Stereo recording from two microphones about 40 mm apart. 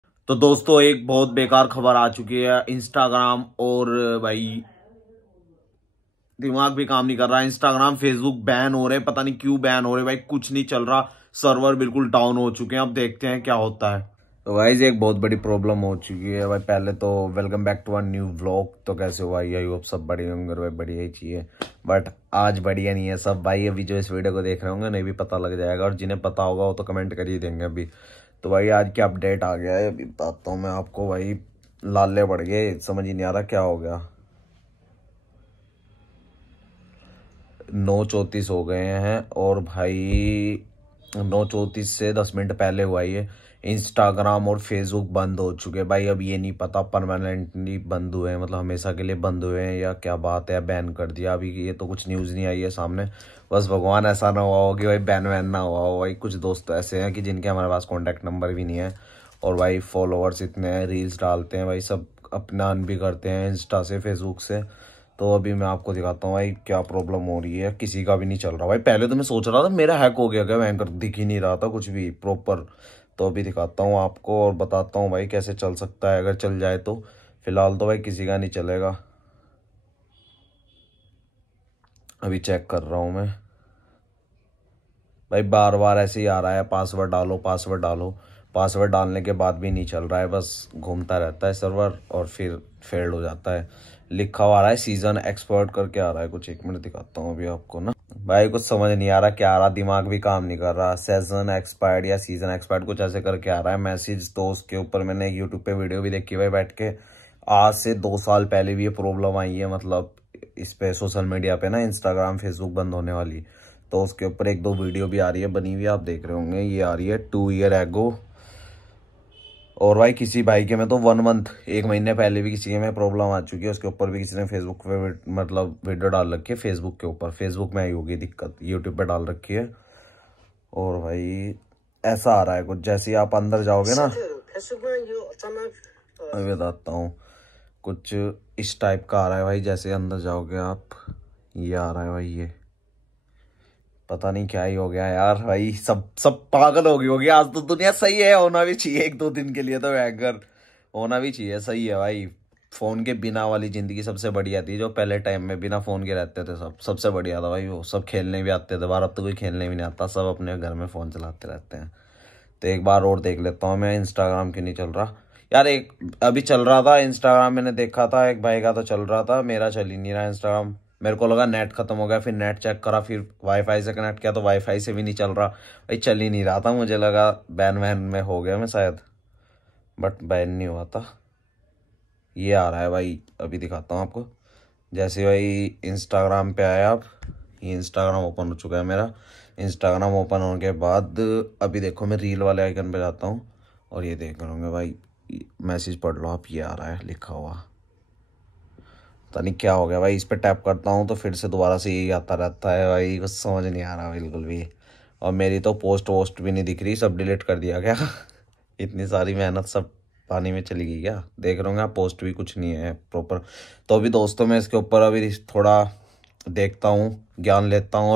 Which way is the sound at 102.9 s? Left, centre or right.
Left.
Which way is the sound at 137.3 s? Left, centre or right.
Left.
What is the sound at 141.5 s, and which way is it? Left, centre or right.
Speech, left.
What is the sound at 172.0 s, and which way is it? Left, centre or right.
Speech, left.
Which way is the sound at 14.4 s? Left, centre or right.
Left.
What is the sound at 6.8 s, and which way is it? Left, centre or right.
Speech, left.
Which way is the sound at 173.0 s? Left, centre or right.
Centre.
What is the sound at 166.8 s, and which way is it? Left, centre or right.
Speech, left.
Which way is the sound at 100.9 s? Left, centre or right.
Left.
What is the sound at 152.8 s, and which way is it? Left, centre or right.
Speech, centre.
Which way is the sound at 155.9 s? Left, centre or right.
Left.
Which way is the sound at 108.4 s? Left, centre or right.
Left.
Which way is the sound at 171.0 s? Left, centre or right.
Left.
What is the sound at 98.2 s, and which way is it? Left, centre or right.
Speech, left.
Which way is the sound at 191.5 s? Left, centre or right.
Centre.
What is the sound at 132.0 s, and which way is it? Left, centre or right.
Speech, left.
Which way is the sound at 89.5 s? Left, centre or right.
Left.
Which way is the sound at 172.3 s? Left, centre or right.
Left.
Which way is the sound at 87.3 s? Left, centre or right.
Left.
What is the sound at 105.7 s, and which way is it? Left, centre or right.
Speech, left.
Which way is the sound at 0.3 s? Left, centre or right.
Left.